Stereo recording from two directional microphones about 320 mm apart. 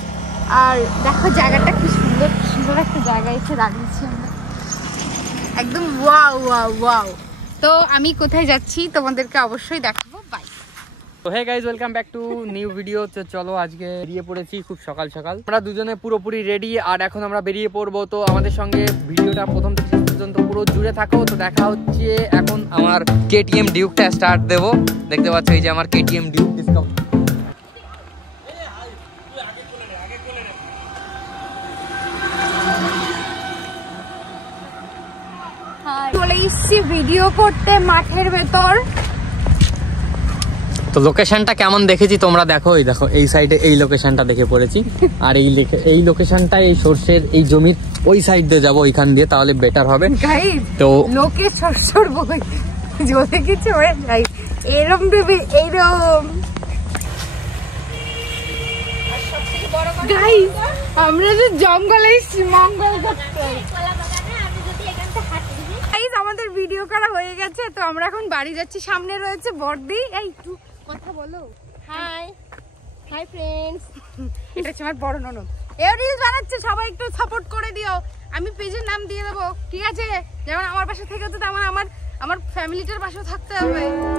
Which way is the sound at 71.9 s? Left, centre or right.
Centre.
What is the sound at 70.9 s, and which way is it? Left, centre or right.
Speech, centre.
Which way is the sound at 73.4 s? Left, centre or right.
Centre.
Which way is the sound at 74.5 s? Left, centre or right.
Centre.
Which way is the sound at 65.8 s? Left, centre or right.
Centre.